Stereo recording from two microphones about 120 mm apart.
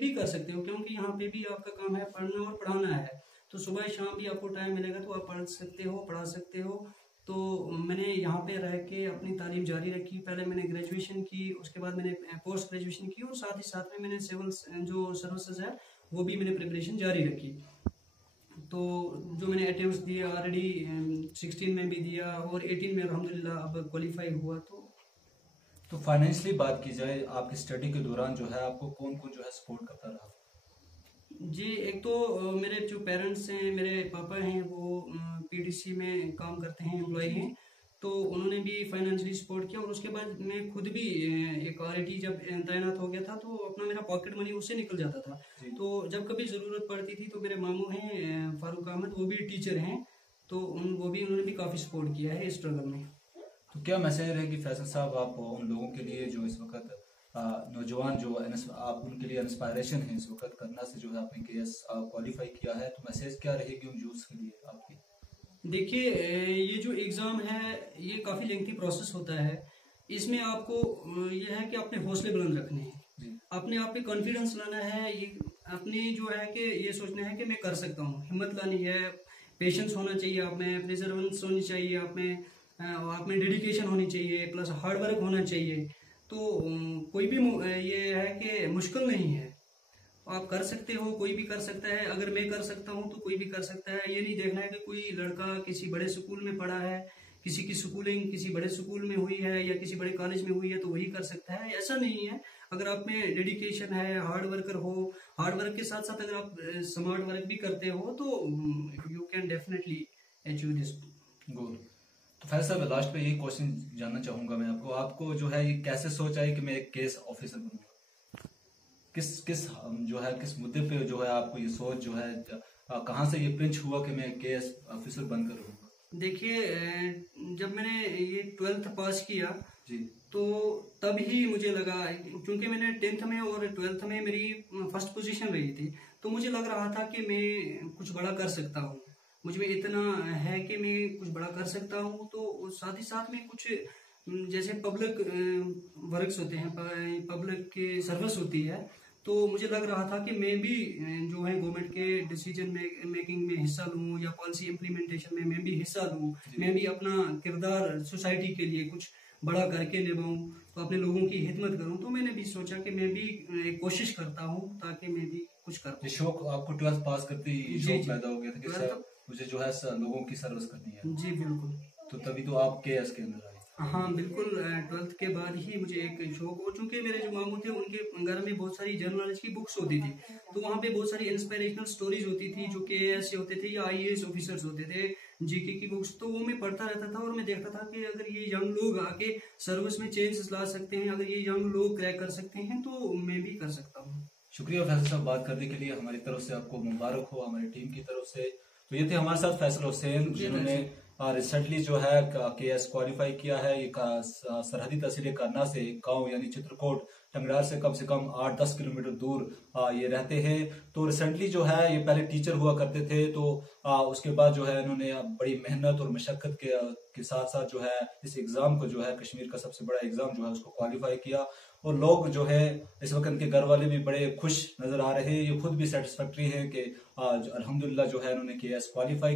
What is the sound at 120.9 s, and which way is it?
A man's voice, 5° left (ahead or behind).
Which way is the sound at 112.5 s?
5° right (ahead or behind).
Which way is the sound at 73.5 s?
45° left (ahead or behind).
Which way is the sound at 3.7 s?
45° left (ahead or behind).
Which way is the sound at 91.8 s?
30° left (ahead or behind).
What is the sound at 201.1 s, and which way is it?
A man's voice, 5° left (ahead or behind).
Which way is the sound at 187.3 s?
30° left (ahead or behind).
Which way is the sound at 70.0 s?
50° left (ahead or behind).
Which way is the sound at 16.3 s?
45° left (ahead or behind).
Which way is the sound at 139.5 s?
30° left (ahead or behind).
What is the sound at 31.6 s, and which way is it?
Speech, 50° left (ahead or behind).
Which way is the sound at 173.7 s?
25° left (ahead or behind).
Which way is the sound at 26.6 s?
10° left (ahead or behind).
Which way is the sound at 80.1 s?
30° left (ahead or behind).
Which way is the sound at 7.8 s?
45° left (ahead or behind).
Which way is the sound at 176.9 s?
30° left (ahead or behind).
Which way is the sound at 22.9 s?
40° left (ahead or behind).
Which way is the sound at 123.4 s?
Centre (ahead or behind).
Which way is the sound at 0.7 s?
45° left (ahead or behind).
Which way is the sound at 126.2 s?
30° left (ahead or behind).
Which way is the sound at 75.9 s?
30° left (ahead or behind).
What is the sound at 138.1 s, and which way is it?
A man's voice, 30° left (ahead or behind).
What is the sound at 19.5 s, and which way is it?
Speech, 45° left (ahead or behind).